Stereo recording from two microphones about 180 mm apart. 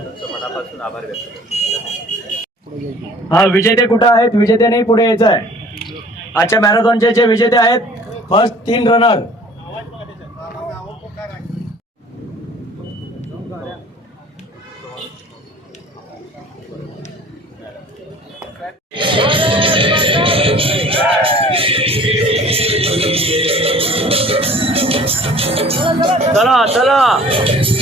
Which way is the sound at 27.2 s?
30° right (ahead or behind).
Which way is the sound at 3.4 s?
15° left (ahead or behind).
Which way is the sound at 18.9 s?
30° right (ahead or behind).